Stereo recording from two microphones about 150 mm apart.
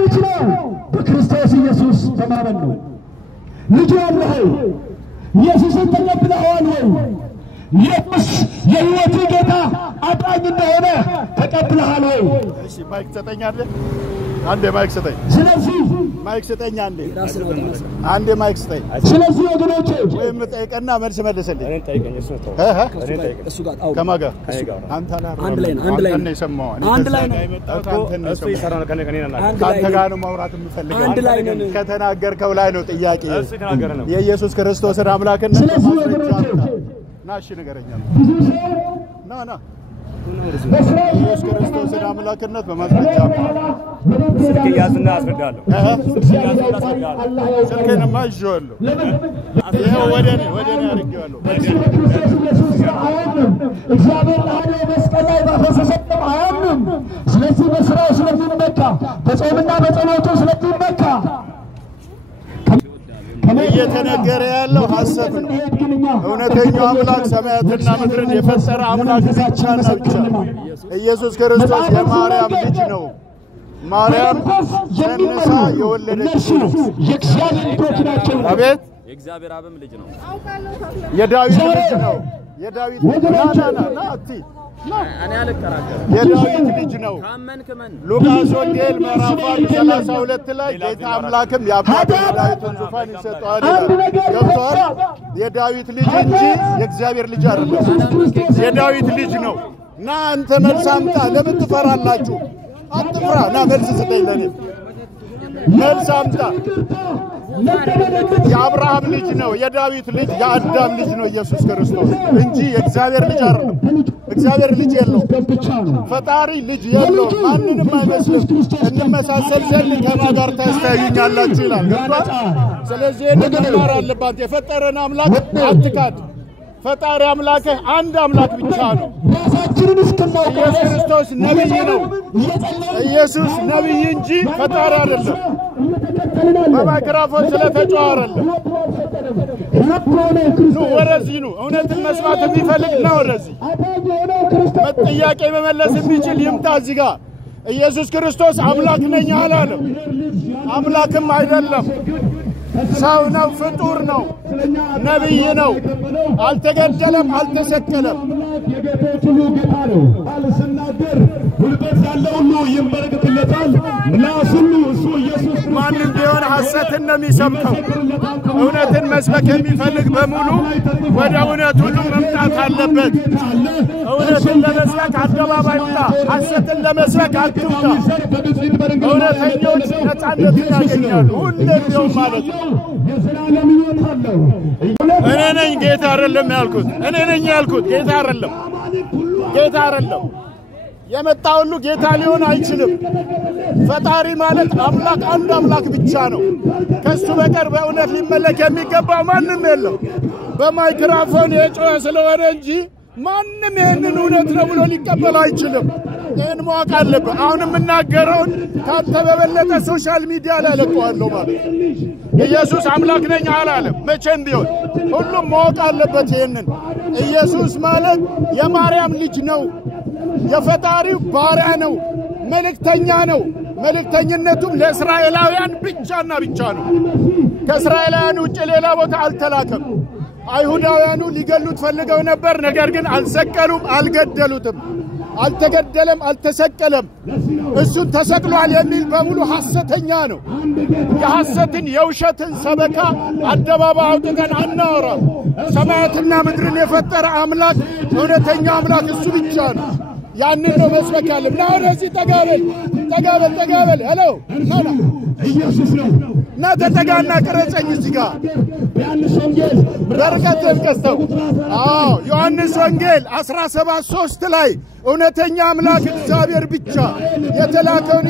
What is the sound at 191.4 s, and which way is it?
A man's voice, 15° right (ahead or behind).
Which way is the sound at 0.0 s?
20° right (ahead or behind).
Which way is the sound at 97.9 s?
90° right.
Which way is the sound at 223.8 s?
30° right (ahead or behind).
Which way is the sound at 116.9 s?
30° right (ahead or behind).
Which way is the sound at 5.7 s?
25° right (ahead or behind).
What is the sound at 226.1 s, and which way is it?
Speech, centre (ahead or behind).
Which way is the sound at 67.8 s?
10° right (ahead or behind).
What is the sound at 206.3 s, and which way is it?
A man's voice, 20° right (ahead or behind).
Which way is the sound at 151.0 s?
30° right (ahead or behind).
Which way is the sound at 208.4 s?
25° right (ahead or behind).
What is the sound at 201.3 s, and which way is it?
A man's voice, 35° right (ahead or behind).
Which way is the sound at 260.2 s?
25° right (ahead or behind).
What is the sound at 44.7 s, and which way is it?
A man's voice, 90° right.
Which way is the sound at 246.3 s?
20° right (ahead or behind).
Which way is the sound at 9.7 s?
15° left (ahead or behind).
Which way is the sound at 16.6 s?
20° right (ahead or behind).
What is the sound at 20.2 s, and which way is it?
A man's voice, 30° right (ahead or behind).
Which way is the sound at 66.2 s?
25° right (ahead or behind).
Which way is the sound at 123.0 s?
40° right (ahead or behind).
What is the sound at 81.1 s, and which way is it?
A man's voice, 10° right (ahead or behind).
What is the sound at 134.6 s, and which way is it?
Speech, 35° right (ahead or behind).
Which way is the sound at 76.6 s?
15° left (ahead or behind).